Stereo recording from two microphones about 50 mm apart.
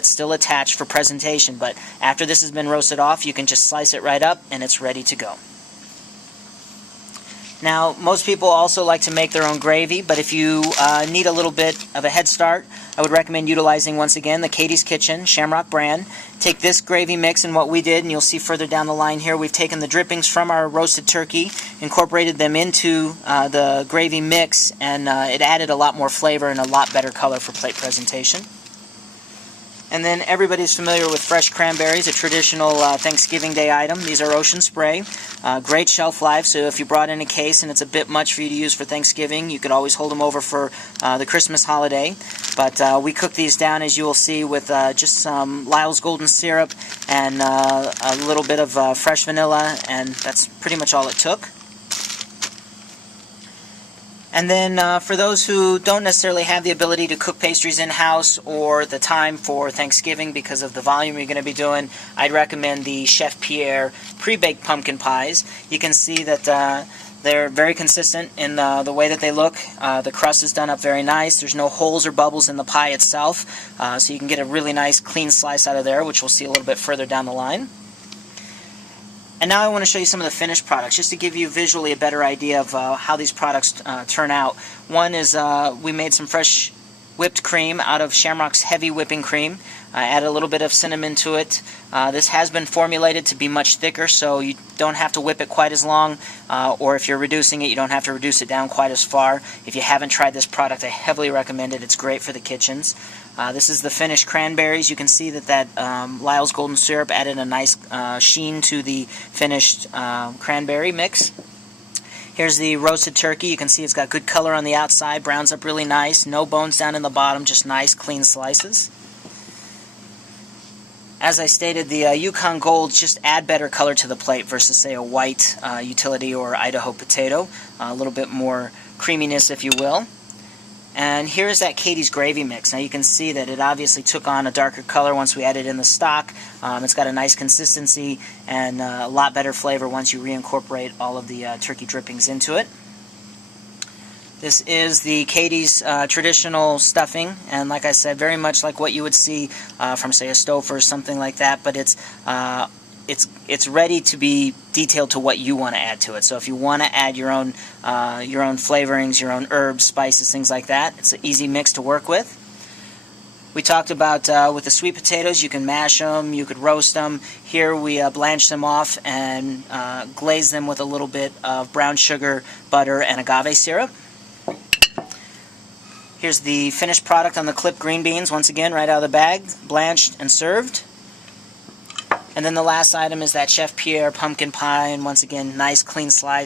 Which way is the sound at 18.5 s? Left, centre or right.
Left.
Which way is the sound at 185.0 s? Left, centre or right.
Left.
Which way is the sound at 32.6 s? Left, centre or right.
Centre.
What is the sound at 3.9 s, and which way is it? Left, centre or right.
Speech, left.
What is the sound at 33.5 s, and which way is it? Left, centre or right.
A man's voice, left.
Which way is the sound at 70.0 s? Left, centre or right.
Left.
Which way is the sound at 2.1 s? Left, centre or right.
Left.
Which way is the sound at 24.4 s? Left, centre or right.
Left.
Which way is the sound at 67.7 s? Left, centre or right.
Left.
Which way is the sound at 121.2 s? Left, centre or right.
Left.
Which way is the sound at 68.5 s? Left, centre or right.
Left.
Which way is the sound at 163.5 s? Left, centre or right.
Left.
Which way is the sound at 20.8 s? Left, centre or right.
Left.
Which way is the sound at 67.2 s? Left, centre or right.
Centre.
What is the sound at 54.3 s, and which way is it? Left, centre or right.
A man's voice, left.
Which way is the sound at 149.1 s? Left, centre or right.
Left.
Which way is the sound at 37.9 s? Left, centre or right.
Left.